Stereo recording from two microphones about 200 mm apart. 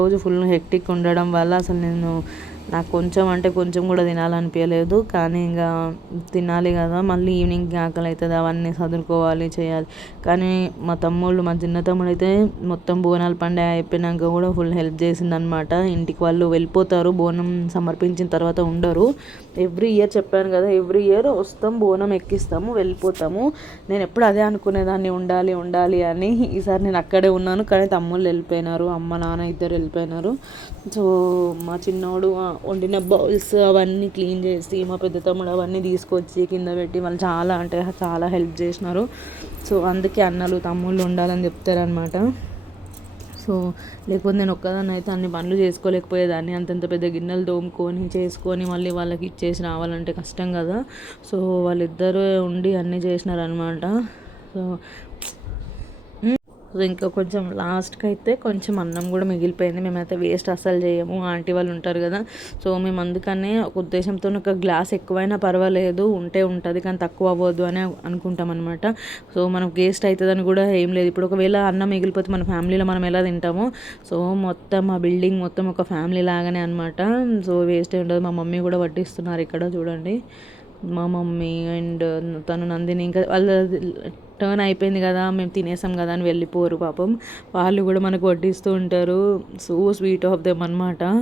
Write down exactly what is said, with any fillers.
రోజు full hectic ఉండడం వల్ల అసలు నేను నాకు కొంచెం అంటే కొంచెం కూడా తినాలనిపించలేదు. కానీ ఇంకా తినాలి కదా, మళ్ళీ ఈవినింగ్కి ఆకలి అవుతుంది, అవన్నీ చదువుకోవాలి చేయాలి. కానీ మా తమ్ముళ్ళు మా చిన్న తమ్ముడు అయితే మొత్తం బోనాల పండుగ అయిపోయినాక కూడా ఫుల్ హెల్ప్ చేసిందనమాట. ఇంటికి వాళ్ళు వెళ్ళిపోతారు, బోనం సమర్పించిన తర్వాత ఉండరు. ఎవ్రీ ఇయర్ చెప్పాను కదా, ఎవ్రీ ఇయర్ వస్తాం, బోనం ఎక్కిస్తాము, వెళ్ళిపోతాము. నేను ఎప్పుడు అదే అనుకునేదాన్ని, ఉండాలి ఉండాలి అని. ఈసారి నేను అక్కడే ఉన్నాను, కానీ తమ్ముళ్ళు వెళ్ళిపోయినారు, అమ్మ నాన్న ఇద్దరు వెళ్ళిపోయినారు. సో మా చిన్నోడు వండిన బౌల్స్ అవన్నీ క్లీన్ చేసి, మా పెద్ద తమ్ముడు అవన్నీ తీసుకొచ్చి కింద పెట్టి వాళ్ళు చాలా అంటే చాలా హెల్ప్ చేసినారు. సో అందుకే అన్నలు తమ్ముళ్ళు ఉండాలని చెప్తారనమాట. సో లేకపోతే నేను ఒక్కదాన్ని అయితే అన్ని పనులు చేసుకోలేకపోయేదాన్ని. అంతంత పెద్ద గిన్నెలు తోముకొని చేసుకొని మళ్ళీ వాళ్ళకి ఇచ్చేసి రావాలంటే కష్టం కదా. సో వాళ్ళిద్దరూ ఉండి అన్నీ చేసినారనమాట. సో సో ఇంకా కొంచెం లాస్ట్కి అయితే కొంచెం అన్నం కూడా మిగిలిపోయింది. మేమైతే వేస్ట్ అస్సలు చేయము, ఆంటీ వాళ్ళు ఉంటారు కదా. సో మేము అందుకనే ఒక ఉద్దేశంతో ఒక గ్లాస్ ఎక్కువైనా పర్వాలేదు, ఉంటే ఉంటుంది కానీ తక్కువ అవ్వద్దు అని అనుకుంటాం అనమాట. సో మనకు వేస్ట్ అవుతుందని కూడా ఏం లేదు. ఇప్పుడు ఒకవేళ అన్నం మిగిలిపోతే మన ఫ్యామిలీలో మనం ఎలా తింటామో, సో మొత్తం ఆ బిల్డింగ్ మొత్తం ఒక ఫ్యామిలీ లాగానే అనమాట. సో వేస్ట్ ఉండదు. మా మమ్మీ కూడా వడ్డిస్తున్నారు ఇక్కడ చూడండి, మా మమ్మీ అండ్ తను నందిని. ఇంకా వాళ్ళ టర్న్ అయిపోయింది కదా, మేము తినేసాం కదా అని వెళ్ళిపోరు పాపం, వాళ్ళు కూడా మనకు వడ్డిస్తూ ఉంటారు. సో స్వీట్ ఆఫ్ దెమ్ అనమాట.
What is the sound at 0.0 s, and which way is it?
Speech, 5° right (ahead or behind).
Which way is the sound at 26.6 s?
15° left (ahead or behind).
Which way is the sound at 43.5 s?
15° right (ahead or behind).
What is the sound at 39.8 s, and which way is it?
Speech, 15° right (ahead or behind).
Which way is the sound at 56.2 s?
10° right (ahead or behind).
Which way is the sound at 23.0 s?
15° right (ahead or behind).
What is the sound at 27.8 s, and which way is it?
Speech, 20° right (ahead or behind).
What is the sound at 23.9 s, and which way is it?
A woman's voice, centre (ahead or behind).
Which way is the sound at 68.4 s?
5° right (ahead or behind).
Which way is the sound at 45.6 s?
5° right (ahead or behind).